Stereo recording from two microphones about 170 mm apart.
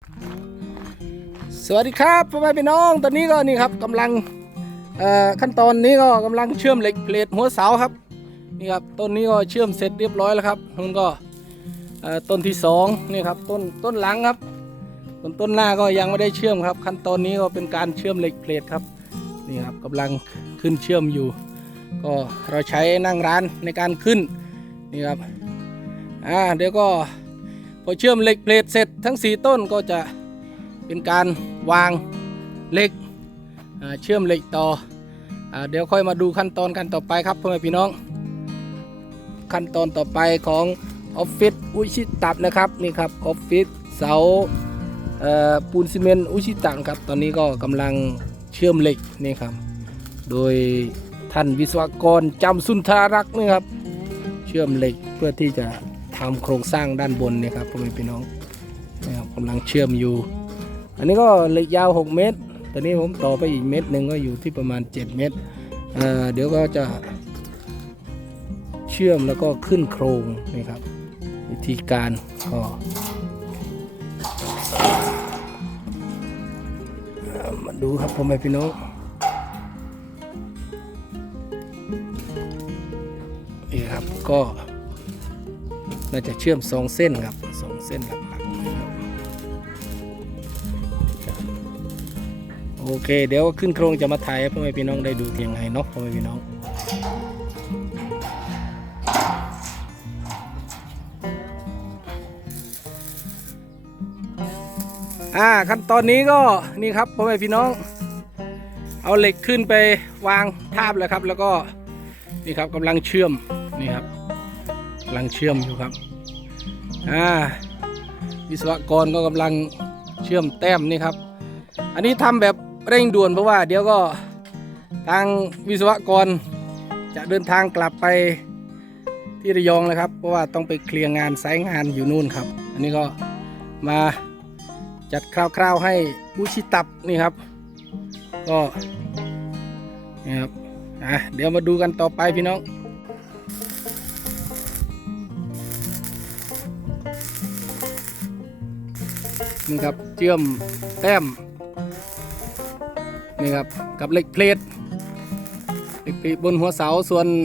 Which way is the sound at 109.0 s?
15° left (ahead or behind).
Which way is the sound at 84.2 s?
5° left (ahead or behind).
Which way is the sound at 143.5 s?
Centre (ahead or behind).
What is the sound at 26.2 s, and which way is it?
Speech, 5° left (ahead or behind).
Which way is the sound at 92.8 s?
5° left (ahead or behind).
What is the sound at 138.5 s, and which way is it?
Speech, 10° left (ahead or behind).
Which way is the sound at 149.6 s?
Centre (ahead or behind).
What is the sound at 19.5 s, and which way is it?
Speech, 15° left (ahead or behind).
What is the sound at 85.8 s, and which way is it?
Speech, centre (ahead or behind).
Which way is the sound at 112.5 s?
15° left (ahead or behind).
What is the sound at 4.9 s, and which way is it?
Speech, 15° left (ahead or behind).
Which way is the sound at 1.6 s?
Centre (ahead or behind).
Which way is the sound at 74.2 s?
5° left (ahead or behind).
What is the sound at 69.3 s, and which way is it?
Speech, 10° left (ahead or behind).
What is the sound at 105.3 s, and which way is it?
Speech, centre (ahead or behind).